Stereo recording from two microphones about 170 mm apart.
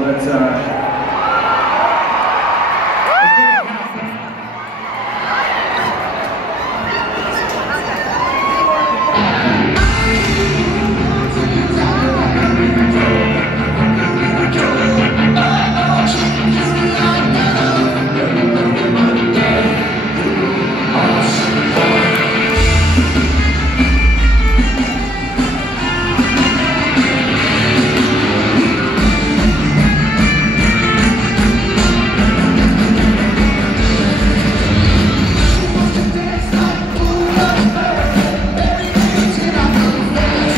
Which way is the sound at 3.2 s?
25° left (ahead or behind).